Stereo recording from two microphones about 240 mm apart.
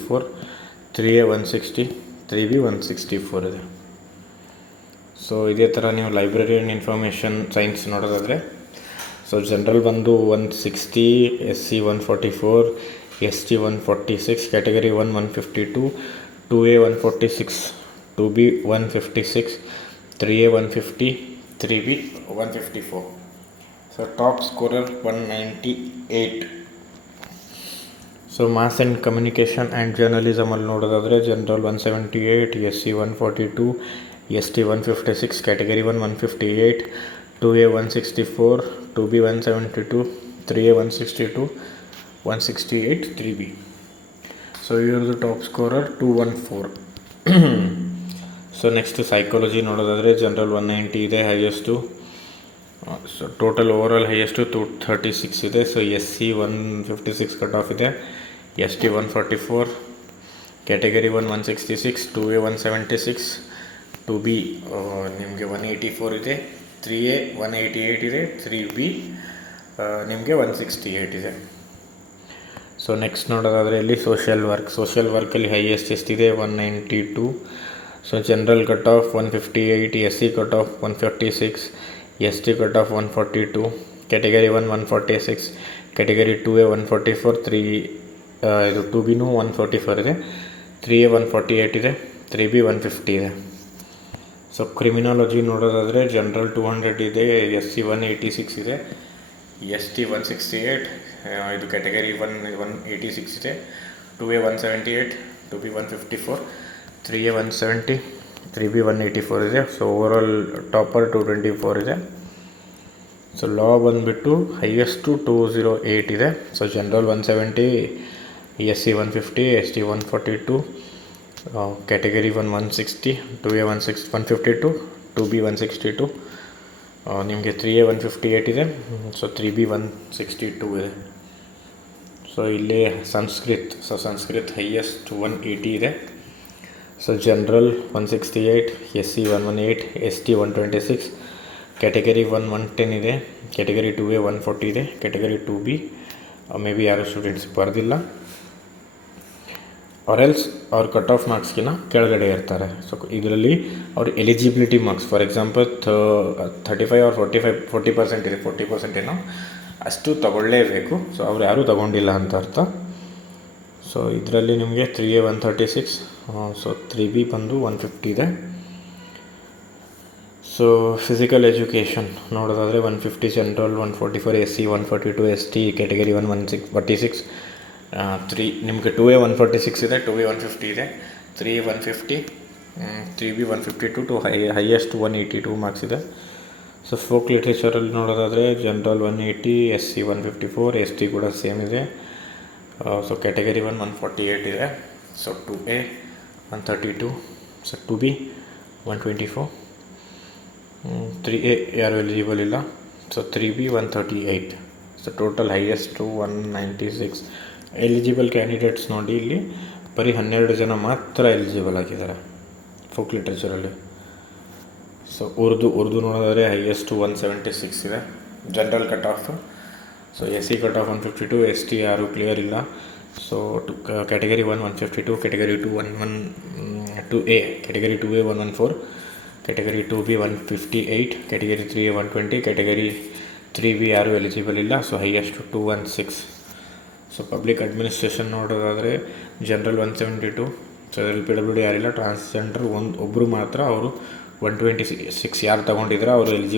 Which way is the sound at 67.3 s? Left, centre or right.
Centre.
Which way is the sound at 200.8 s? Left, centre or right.
Left.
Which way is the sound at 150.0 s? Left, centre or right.
Left.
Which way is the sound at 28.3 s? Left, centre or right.
Left.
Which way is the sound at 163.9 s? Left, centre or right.
Left.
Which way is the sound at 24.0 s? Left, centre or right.
Centre.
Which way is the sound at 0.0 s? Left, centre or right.
Left.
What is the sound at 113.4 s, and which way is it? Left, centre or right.
Speech, left.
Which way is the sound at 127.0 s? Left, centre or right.
Left.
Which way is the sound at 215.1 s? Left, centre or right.
Left.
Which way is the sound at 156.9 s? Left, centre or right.
Left.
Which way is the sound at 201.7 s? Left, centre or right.
Left.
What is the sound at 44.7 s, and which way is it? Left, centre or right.
Speech, centre.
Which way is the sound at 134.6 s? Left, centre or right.
Left.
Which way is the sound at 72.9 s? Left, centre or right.
Left.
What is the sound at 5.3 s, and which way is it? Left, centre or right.
Speech, left.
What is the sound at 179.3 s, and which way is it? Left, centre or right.
Speech, left.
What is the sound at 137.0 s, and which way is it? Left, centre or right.
A man's voice, left.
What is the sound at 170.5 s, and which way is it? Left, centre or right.
A man's voice, left.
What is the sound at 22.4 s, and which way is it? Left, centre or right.
Speech, centre.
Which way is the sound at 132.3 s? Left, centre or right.
Left.